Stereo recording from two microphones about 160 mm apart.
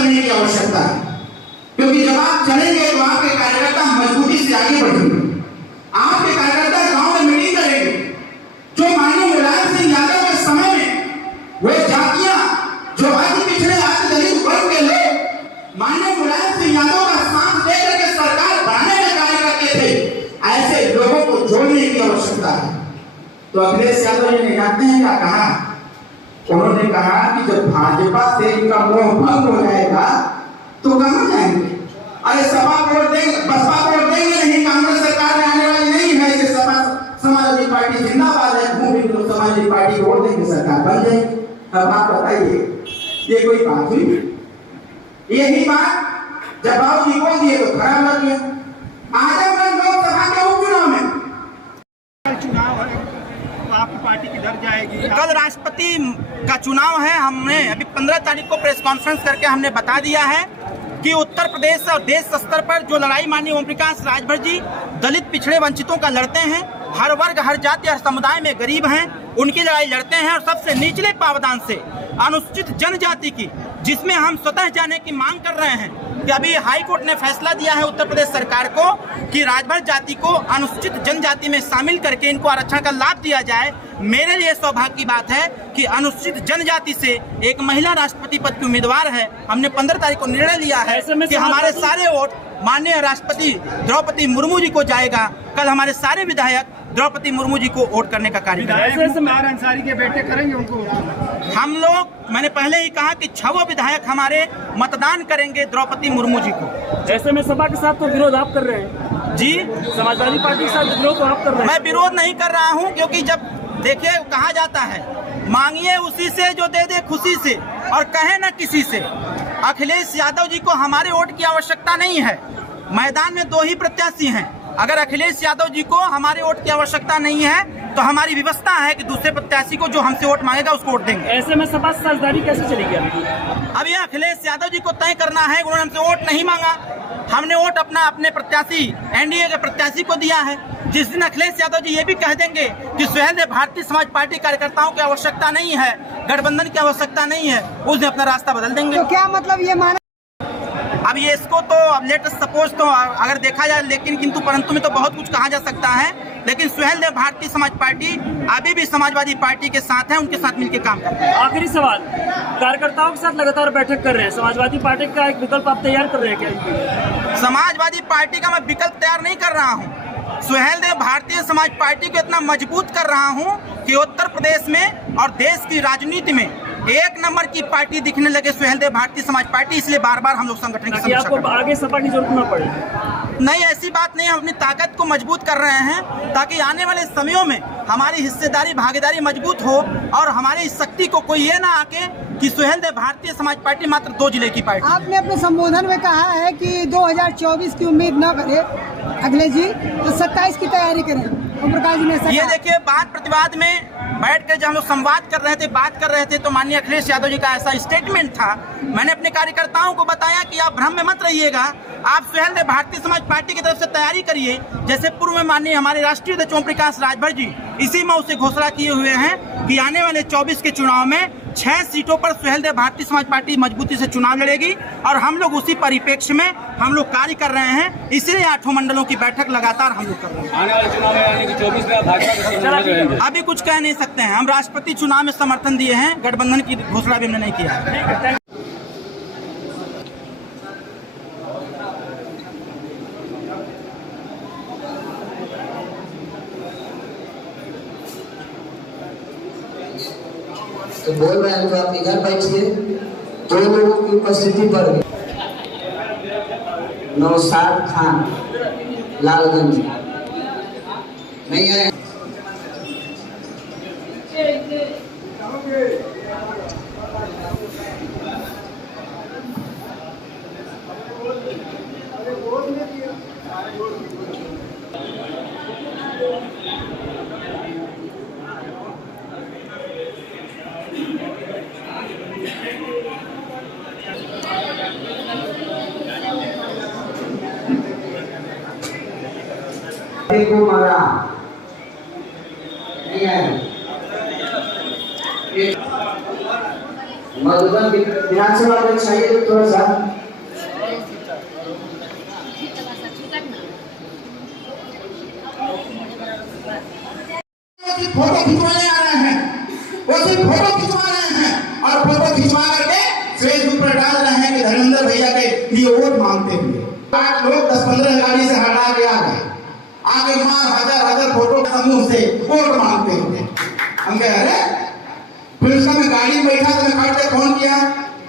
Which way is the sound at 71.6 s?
15° right (ahead or behind).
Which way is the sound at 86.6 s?
5° right (ahead or behind).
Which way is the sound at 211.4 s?
15° right (ahead or behind).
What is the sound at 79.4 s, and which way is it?
A man's voice, 15° right (ahead or behind).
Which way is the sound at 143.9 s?
15° right (ahead or behind).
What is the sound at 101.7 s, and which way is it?
A man's voice, 15° right (ahead or behind).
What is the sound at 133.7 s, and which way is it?
A man's voice, 15° right (ahead or behind).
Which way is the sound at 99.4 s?
90° right.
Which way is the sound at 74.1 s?
20° right (ahead or behind).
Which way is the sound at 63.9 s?
15° right (ahead or behind).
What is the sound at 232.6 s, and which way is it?
A man's voice, 15° right (ahead or behind).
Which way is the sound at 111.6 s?
15° right (ahead or behind).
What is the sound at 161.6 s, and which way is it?
A man's voice, 5° right (ahead or behind).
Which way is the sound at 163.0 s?
5° right (ahead or behind).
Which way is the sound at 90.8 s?
25° right (ahead or behind).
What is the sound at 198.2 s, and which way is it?
A man's voice, 20° right (ahead or behind).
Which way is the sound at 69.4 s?
5° right (ahead or behind).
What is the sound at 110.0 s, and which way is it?
A man's voice, 15° right (ahead or behind).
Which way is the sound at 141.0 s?
15° right (ahead or behind).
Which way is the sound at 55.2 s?
15° right (ahead or behind).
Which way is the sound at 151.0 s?
15° right (ahead or behind).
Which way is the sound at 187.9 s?
20° right (ahead or behind).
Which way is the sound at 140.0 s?
15° right (ahead or behind).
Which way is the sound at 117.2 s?
20° right (ahead or behind).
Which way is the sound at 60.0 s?
15° right (ahead or behind).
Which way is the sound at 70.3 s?
10° right (ahead or behind).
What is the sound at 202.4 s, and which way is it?
A man's voice, 15° right (ahead or behind).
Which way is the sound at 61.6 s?
15° right (ahead or behind).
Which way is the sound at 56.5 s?
15° right (ahead or behind).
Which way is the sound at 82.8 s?
Centre (ahead or behind).